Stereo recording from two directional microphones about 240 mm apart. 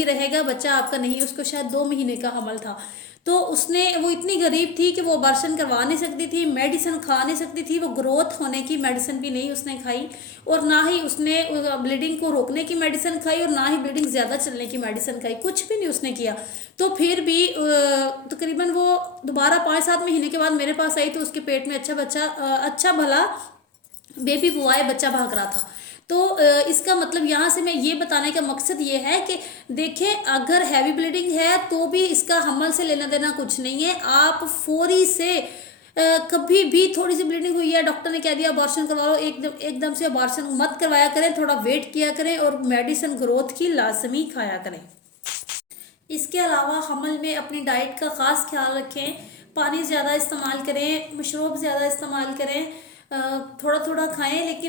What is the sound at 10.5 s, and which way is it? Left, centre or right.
A woman's voice, left.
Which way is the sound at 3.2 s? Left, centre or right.
Left.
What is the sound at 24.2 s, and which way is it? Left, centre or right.
A woman's voice, left.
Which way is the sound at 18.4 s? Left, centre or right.
Left.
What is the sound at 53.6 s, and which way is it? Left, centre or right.
A woman's voice, left.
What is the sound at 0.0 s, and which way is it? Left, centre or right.
A woman's voice, left.